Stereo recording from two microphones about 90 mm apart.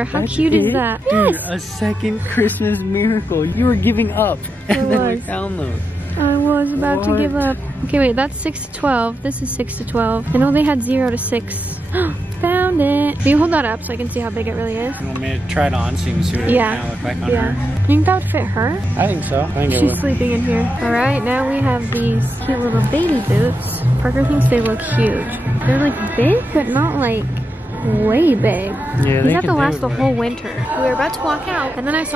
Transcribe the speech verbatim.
How That's cute is it? that? Dude, yes. a second Christmas miracle. You were giving up, and I then was. we found those. I was about what? to give up. Okay, wait, that's six to twelve. This is six to twelve. I know they had zero to six. Found it. Can you hold that up so I can see how big it really is? You want me to try it on so you can see what it yeah. kind of look like on yeah. her? You think that would fit her? I think so. I think She's it would. sleeping in here. Alright, now we have these cute little baby boots. Parker thinks they look huge. They're like big, but not like way big. Yeah, These have to last the whole winter. We were about to walk out, and then I saw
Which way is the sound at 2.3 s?
20° left (ahead or behind).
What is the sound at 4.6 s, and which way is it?
A woman's voice, 10° left (ahead or behind).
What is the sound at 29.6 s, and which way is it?
Speech, 5° right (ahead or behind).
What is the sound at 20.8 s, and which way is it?
Speech, 5° right (ahead or behind).